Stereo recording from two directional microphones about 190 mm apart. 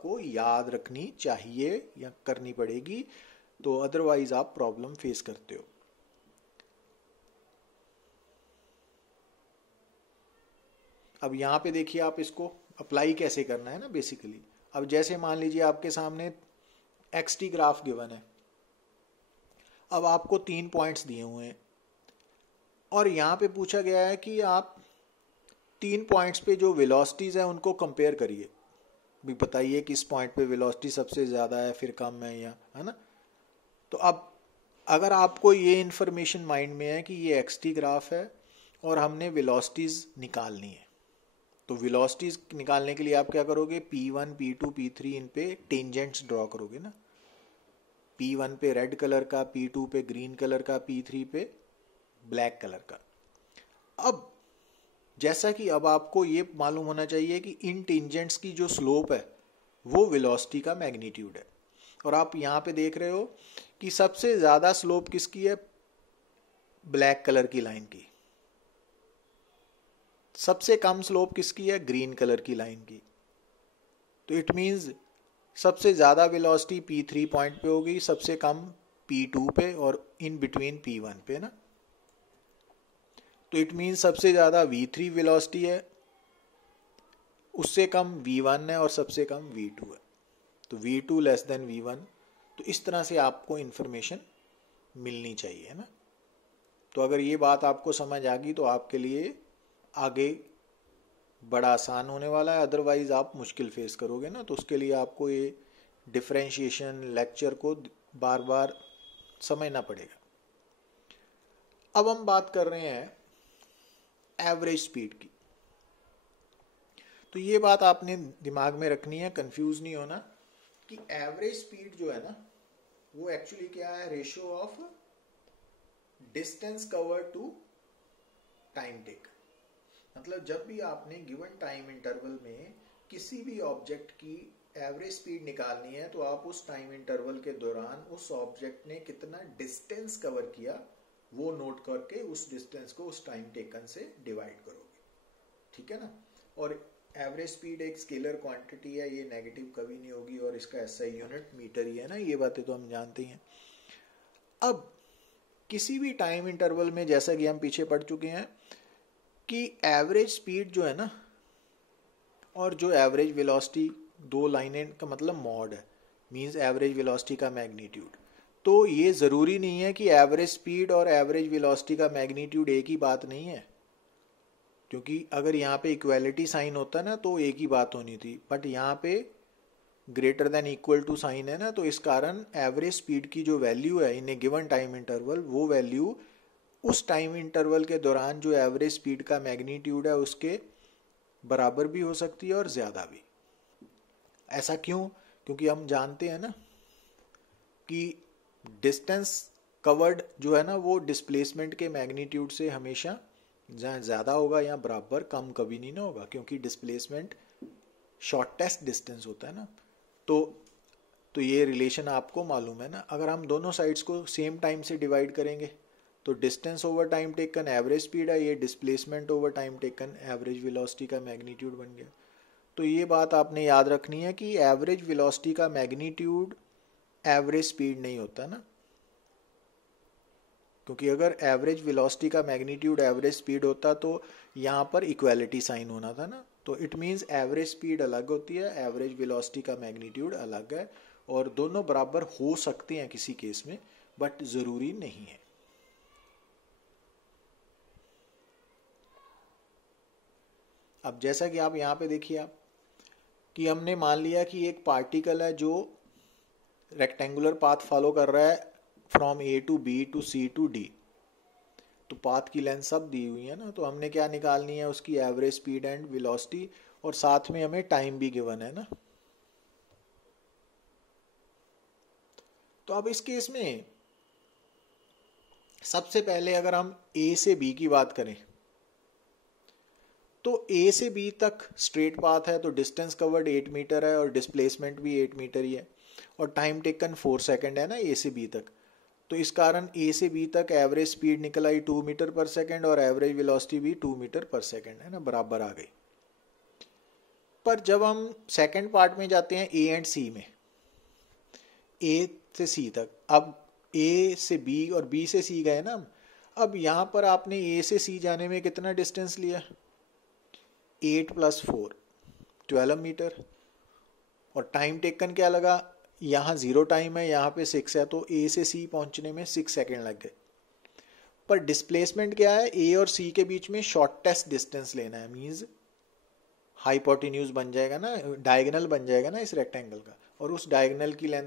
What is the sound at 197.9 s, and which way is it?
Speech, 45° left (ahead or behind).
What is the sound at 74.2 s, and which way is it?
A man's voice, 45° left (ahead or behind).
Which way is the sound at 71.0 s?
45° left (ahead or behind).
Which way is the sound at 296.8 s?
40° left (ahead or behind).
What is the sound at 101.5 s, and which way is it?
A man's voice, 40° left (ahead or behind).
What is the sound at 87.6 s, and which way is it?
Speech, 40° left (ahead or behind).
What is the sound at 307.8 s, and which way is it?
Speech, 40° left (ahead or behind).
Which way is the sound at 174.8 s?
45° left (ahead or behind).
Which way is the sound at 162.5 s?
45° left (ahead or behind).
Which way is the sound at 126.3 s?
50° left (ahead or behind).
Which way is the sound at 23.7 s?
45° left (ahead or behind).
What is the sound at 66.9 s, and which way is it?
A man's voice, 45° left (ahead or behind).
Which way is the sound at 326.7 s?
40° left (ahead or behind).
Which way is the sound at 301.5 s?
35° left (ahead or behind).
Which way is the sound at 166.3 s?
45° left (ahead or behind).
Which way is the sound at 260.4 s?
35° left (ahead or behind).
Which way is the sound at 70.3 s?
45° left (ahead or behind).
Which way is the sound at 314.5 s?
40° left (ahead or behind).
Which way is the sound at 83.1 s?
35° left (ahead or behind).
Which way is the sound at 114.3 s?
40° left (ahead or behind).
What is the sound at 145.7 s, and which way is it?
Speech, 50° left (ahead or behind).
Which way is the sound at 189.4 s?
45° left (ahead or behind).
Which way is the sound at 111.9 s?
35° left (ahead or behind).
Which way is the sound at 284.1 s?
40° left (ahead or behind).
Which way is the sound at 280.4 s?
40° left (ahead or behind).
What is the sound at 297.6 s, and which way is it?
Speech, 40° left (ahead or behind).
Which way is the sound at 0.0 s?
45° left (ahead or behind).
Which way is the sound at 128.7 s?
50° left (ahead or behind).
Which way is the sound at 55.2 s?
40° left (ahead or behind).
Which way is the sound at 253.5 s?
30° left (ahead or behind).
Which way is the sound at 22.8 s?
40° left (ahead or behind).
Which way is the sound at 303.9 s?
35° left (ahead or behind).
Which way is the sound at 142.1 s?
50° left (ahead or behind).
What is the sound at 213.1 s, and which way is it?
Speech, 45° left (ahead or behind).